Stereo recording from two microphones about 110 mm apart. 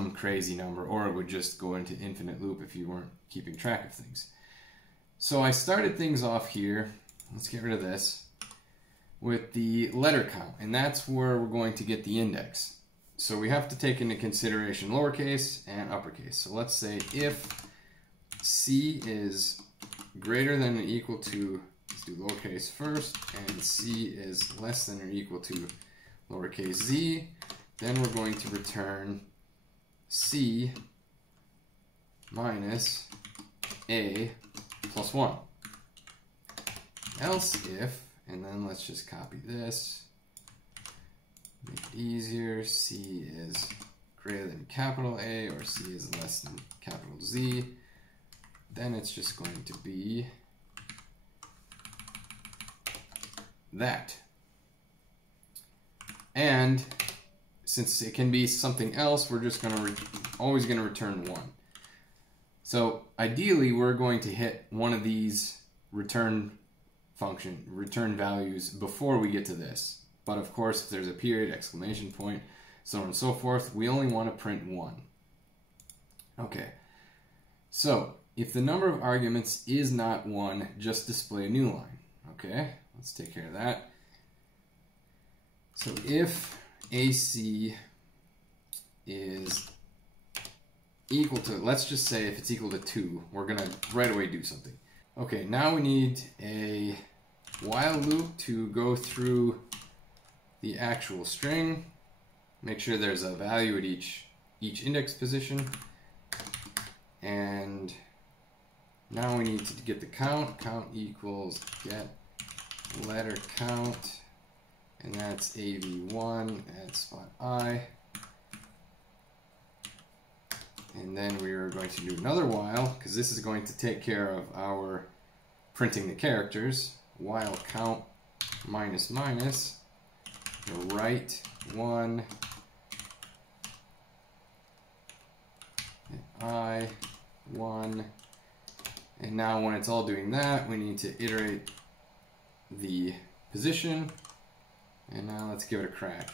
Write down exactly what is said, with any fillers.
crazy number, or it would just go into infinite loop if you weren't keeping track of things. So I started things off here, let's get rid of this, with the letter count, and that's where we're going to get the index. So we have to take into consideration lowercase and uppercase. So let's say if C is greater than or equal to, let's do lowercase first, and C is less than or equal to lowercase z, then we're going to return C minus A plus one. Else if, and then let's just copy this, make it easier, C is greater than capital A or C is less than capital Z, then it's just going to be that. And since it can be something else, we're just going to always going to return one. So ideally, we're going to hit one of these return function, return values before we get to this. But of course, if there's a period, exclamation point, so on and so forth, we only want to print one. Okay, so if the number of arguments is not one, just display a new line. Okay, let's take care of that. So if A C is equal to, let's just say if it's equal to two, we're going to right away do something. Okay, now we need a while loop to go through the actual string, make sure there's a value at each, each index position, and now we need to get the count. Count equals get letter count, and that's A V one at spot I. And then we are going to do another while, because this is going to take care of our printing the characters. While count minus minus, the right one at I one. And now when it's all doing that, we need to iterate the position. And now let's give it a crack.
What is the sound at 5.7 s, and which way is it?
Speech, 20° right (ahead or behind).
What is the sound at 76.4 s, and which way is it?
Speech, 20° right (ahead or behind).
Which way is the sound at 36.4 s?
20° right (ahead or behind).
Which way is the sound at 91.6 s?
10° right (ahead or behind).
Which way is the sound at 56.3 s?
10° right (ahead or behind).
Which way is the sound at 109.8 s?
10° right (ahead or behind).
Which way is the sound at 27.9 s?
30° right (ahead or behind).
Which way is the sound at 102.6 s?
10° right (ahead or behind).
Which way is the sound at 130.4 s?
30° right (ahead or behind).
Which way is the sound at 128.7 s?
10° right (ahead or behind).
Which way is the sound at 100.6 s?
15° right (ahead or behind).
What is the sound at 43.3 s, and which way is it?
Typing, 10° right (ahead or behind).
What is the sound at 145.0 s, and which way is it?
Speech, 10° right (ahead or behind).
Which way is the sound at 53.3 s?
10° right (ahead or behind).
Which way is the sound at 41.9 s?
15° right (ahead or behind).